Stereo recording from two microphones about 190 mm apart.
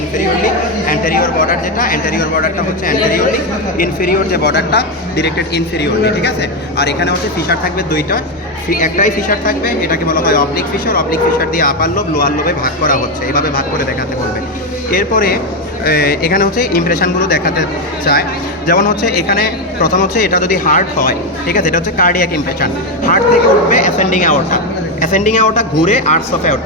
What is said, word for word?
ইনফেরিয়রলি anterior border যেটা anterior বর্ডারটা হচ্ছে অ্যান্টেরিয়রলি, ইনফেরিয়র যে বর্ডারটা ডিরেক্টেড ইনফেরিয়রলি, ঠিক আছে। আর এখানে হচ্ছে ফিশার থাকবে দুইটা, একটাই ফিশার থাকবে, এটাকে বলা হয় অবলিক ফিশার। অবলিক ফিশার দিয়ে আপার লোব লোয়ার লোবে ভাগ করা হচ্ছে, এভাবে ভাগ করে দেখাতে বলবে। এরপরে এখানে হচ্ছে ইমপ্রেশনগুলো দেখাতে চায়, যেমন হচ্ছে এখানে প্রথম হচ্ছে এটা যদি হার্ট হয়, ঠিক আছে, এটা হচ্ছে কার্ডিয়াক ইমপ্রেশন। হার্ট থেকে উঠবে অ্যাসেন্ডিং অ্যাওর্টা, অ্যাসেন্ডিং অ্যাওর্টা ঘুরে আর্টস অফ অ্যাওর্টা,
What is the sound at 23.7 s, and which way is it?
A man's voice, 40° left (ahead or behind).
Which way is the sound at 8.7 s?
40° left (ahead or behind).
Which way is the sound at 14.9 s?
45° left (ahead or behind).